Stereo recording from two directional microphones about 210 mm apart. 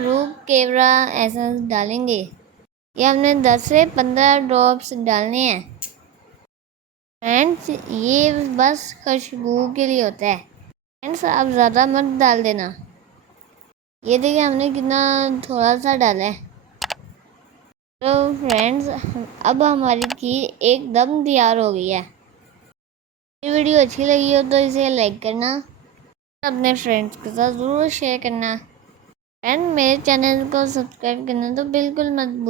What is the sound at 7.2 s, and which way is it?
A child's voice, 35° right (ahead or behind).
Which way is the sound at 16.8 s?
Centre (ahead or behind).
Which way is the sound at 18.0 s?
30° right (ahead or behind).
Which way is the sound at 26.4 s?
40° right (ahead or behind).